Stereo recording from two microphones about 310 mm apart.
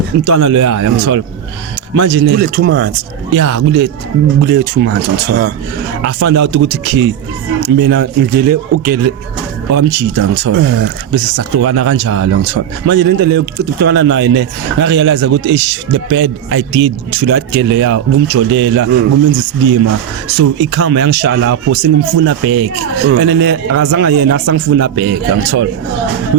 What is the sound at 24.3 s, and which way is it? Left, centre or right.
Speech, right.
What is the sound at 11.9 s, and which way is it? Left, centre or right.
Speech, right.